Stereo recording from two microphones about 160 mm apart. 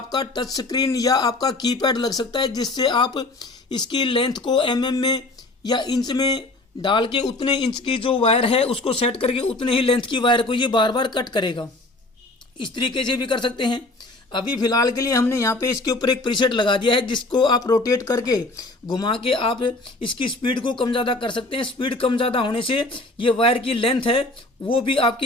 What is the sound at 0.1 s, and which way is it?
Speech, 25° left (ahead or behind).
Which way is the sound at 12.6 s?
30° left (ahead or behind).